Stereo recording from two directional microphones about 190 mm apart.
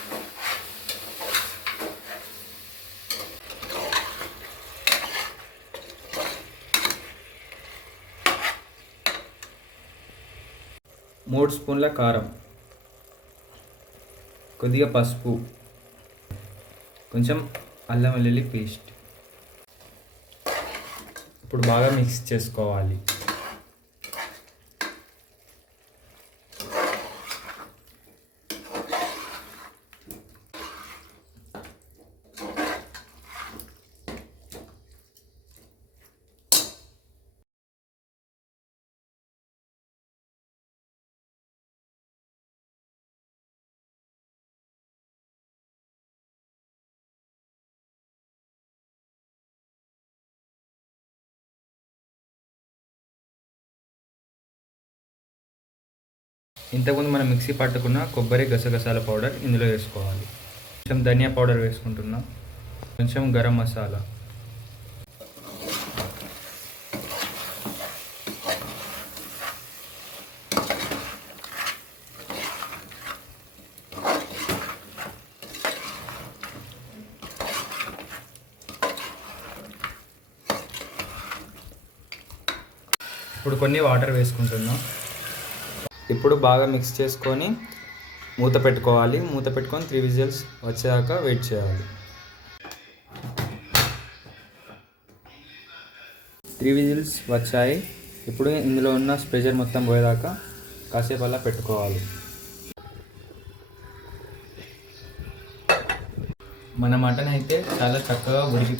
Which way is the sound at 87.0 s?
20° left (ahead or behind).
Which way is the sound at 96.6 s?
10° right (ahead or behind).